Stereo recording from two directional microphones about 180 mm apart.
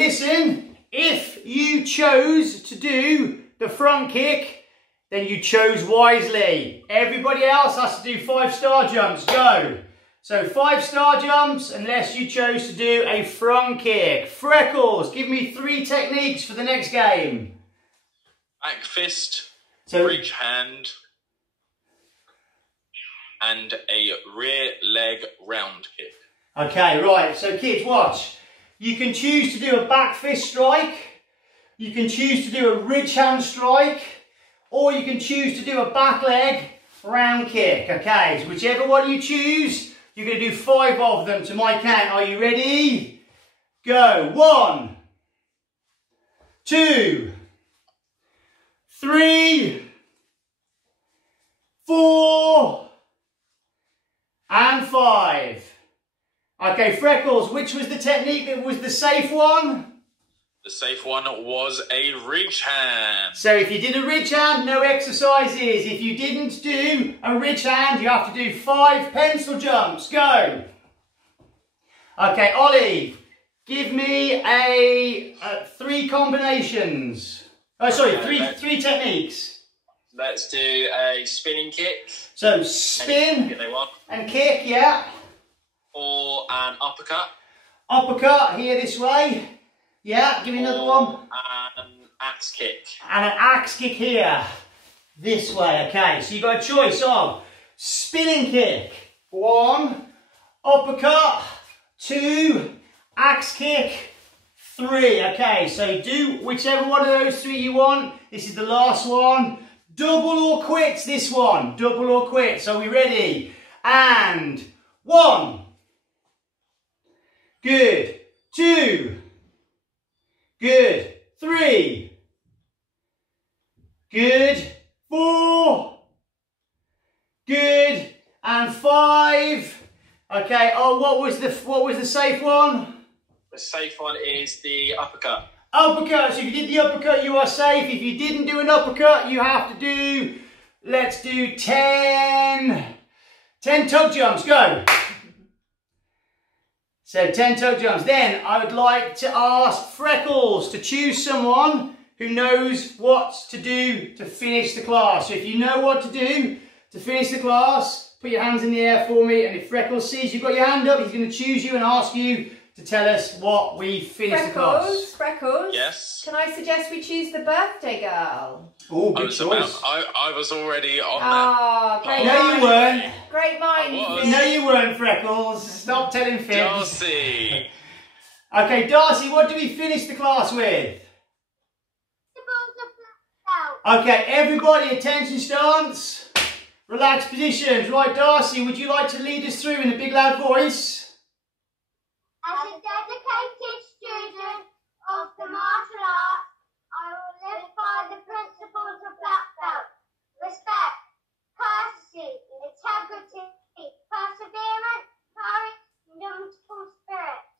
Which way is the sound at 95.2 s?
5° left (ahead or behind).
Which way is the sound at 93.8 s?
Centre (ahead or behind).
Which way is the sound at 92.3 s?
Centre (ahead or behind).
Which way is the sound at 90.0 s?
5° left (ahead or behind).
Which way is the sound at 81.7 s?
Centre (ahead or behind).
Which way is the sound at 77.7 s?
Centre (ahead or behind).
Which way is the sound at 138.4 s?
5° left (ahead or behind).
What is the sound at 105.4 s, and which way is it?
A man's voice, centre (ahead or behind).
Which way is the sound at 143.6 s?
Centre (ahead or behind).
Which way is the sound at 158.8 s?
Centre (ahead or behind).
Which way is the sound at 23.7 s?
5° left (ahead or behind).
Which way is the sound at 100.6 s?
Centre (ahead or behind).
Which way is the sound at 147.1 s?
Centre (ahead or behind).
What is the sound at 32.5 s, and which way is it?
A man's voice, 5° right (ahead or behind).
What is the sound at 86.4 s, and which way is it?
Speech, centre (ahead or behind).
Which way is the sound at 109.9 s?
Centre (ahead or behind).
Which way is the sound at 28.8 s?
5° right (ahead or behind).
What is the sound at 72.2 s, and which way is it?
Speech, centre (ahead or behind).